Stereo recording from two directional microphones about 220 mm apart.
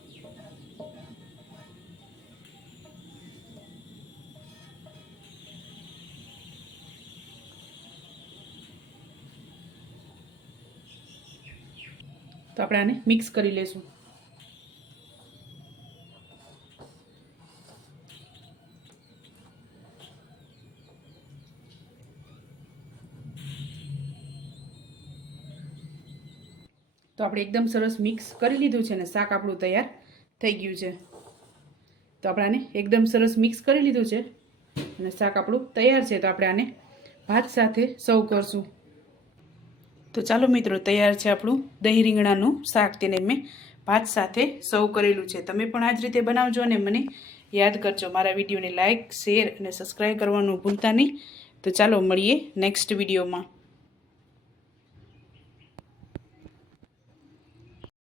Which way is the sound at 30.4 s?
40° right (ahead or behind).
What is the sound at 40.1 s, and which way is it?
Speech, centre (ahead or behind).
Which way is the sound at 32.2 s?
45° right (ahead or behind).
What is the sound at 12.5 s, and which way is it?
Speech, 50° right (ahead or behind).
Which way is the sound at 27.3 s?
40° right (ahead or behind).